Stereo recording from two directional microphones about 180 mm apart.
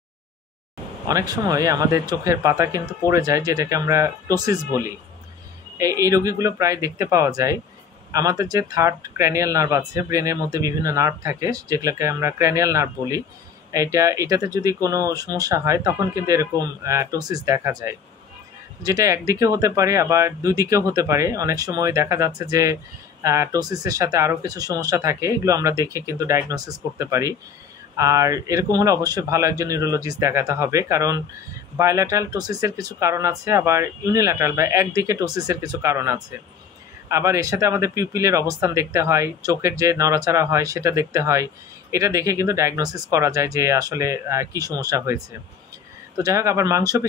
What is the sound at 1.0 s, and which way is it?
Speech, 20° right (ahead or behind).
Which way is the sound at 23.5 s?
20° right (ahead or behind).